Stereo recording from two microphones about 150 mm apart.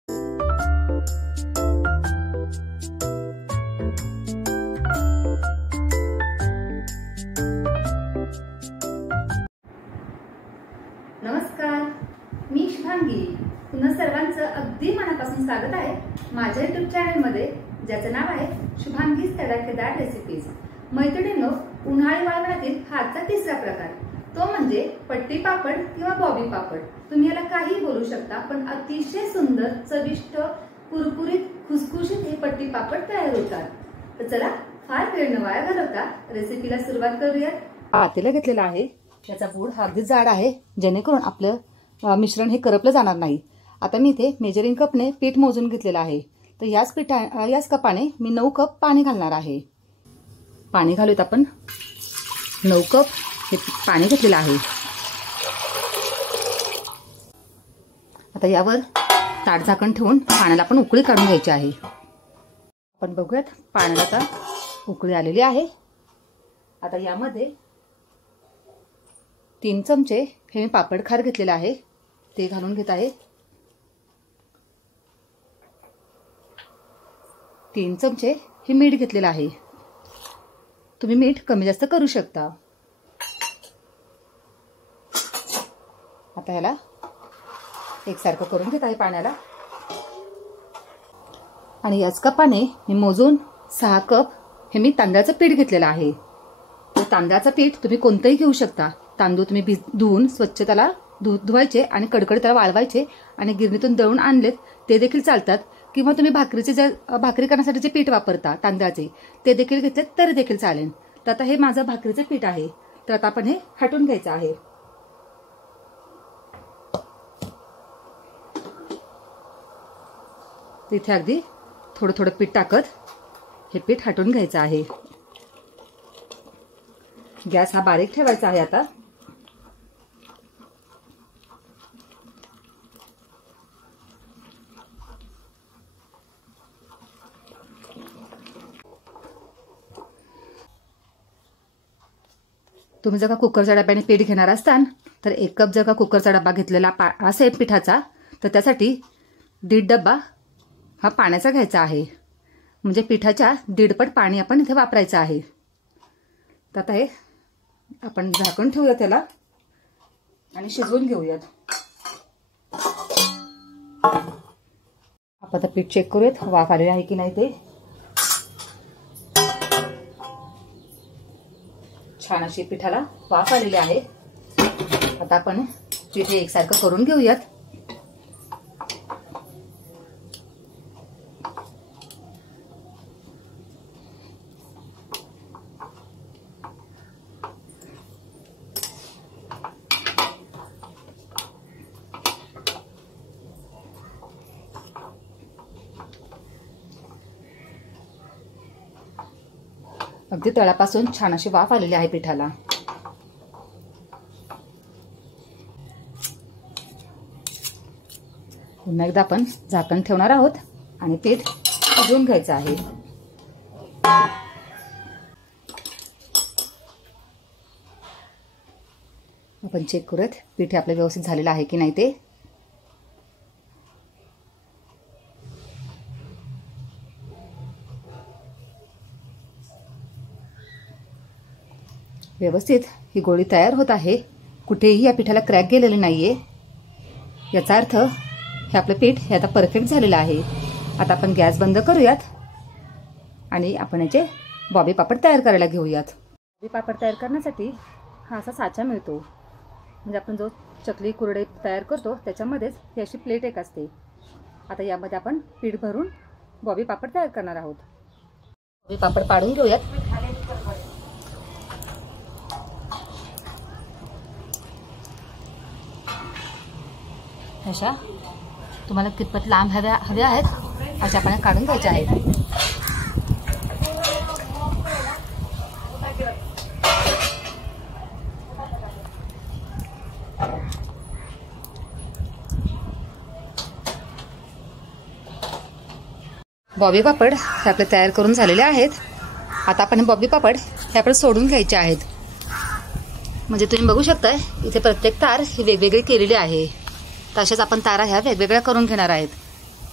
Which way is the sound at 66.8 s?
90° left.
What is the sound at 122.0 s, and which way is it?
A woman's voice, 85° left.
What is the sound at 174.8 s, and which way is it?
Typewriter, 45° left (ahead or behind).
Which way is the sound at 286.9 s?
5° right (ahead or behind).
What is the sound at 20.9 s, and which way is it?
A woman's voice, centre (ahead or behind).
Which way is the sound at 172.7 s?
70° left (ahead or behind).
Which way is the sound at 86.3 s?
50° left (ahead or behind).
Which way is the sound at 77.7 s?
55° left (ahead or behind).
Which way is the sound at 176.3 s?
90° left.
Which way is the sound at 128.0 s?
90° left.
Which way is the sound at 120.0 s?
15° left (ahead or behind).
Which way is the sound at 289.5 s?
10° right (ahead or behind).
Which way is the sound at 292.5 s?
Centre (ahead or behind).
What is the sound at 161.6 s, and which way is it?
Cutlery, 55° left (ahead or behind).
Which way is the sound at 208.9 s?
70° left (ahead or behind).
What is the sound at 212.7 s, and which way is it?
Speech, 40° left (ahead or behind).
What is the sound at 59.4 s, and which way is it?
Speech, 90° left.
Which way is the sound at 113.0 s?
80° left.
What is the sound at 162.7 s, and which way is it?
Music, 45° left (ahead or behind).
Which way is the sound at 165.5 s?
40° left (ahead or behind).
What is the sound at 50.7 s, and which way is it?
A woman's voice, 50° left (ahead or behind).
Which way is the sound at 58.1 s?
60° left (ahead or behind).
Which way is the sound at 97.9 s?
80° left.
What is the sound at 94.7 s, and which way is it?
A woman's voice, 70° left (ahead or behind).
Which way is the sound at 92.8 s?
45° left (ahead or behind).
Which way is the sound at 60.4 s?
90° left.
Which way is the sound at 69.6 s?
45° left (ahead or behind).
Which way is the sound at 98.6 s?
90° left.